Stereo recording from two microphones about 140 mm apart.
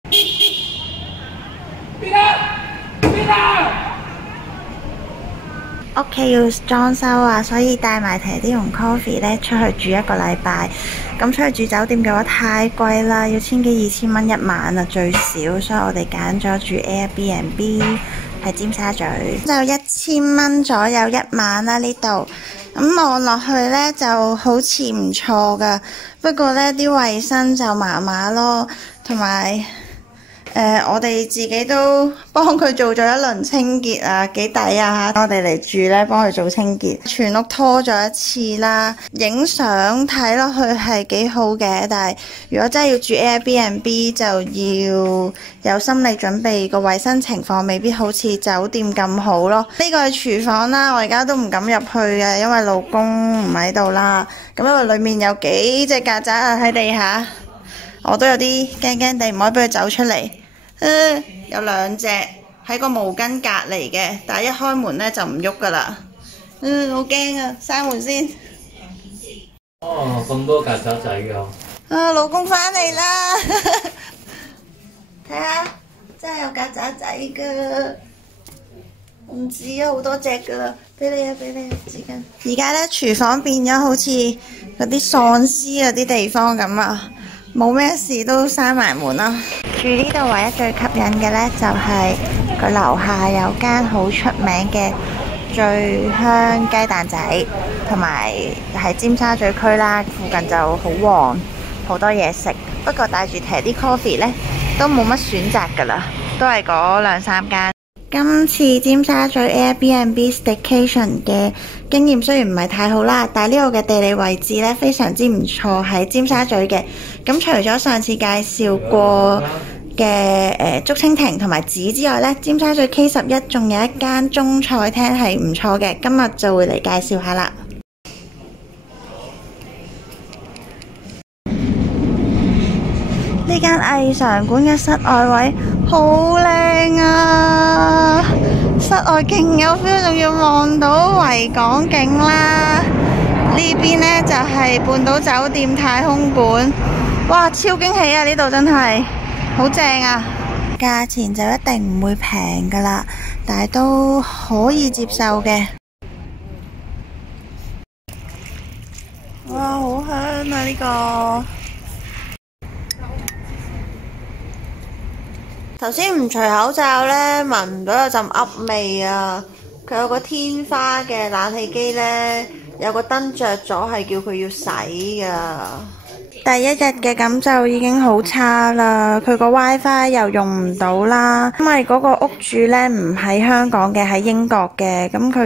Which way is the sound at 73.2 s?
5° right (ahead or behind).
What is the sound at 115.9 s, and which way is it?
A woman's voice, 15° left (ahead or behind).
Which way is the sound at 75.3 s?
10° left (ahead or behind).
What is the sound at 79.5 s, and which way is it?
A woman's voice, centre (ahead or behind).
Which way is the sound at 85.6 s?
Centre (ahead or behind).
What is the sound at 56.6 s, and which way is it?
A woman's voice, 15° left (ahead or behind).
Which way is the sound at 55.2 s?
Centre (ahead or behind).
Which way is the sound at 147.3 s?
10° left (ahead or behind).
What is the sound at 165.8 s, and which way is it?
A woman's voice, 5° right (ahead or behind).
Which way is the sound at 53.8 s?
30° left (ahead or behind).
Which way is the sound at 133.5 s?
15° left (ahead or behind).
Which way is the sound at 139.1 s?
5° left (ahead or behind).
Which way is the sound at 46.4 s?
5° left (ahead or behind).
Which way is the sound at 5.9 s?
5° left (ahead or behind).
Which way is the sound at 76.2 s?
20° left (ahead or behind).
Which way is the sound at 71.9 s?
10° left (ahead or behind).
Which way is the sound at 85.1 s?
15° left (ahead or behind).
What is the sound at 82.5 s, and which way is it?
A woman's voice, centre (ahead or behind).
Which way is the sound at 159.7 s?
10° left (ahead or behind).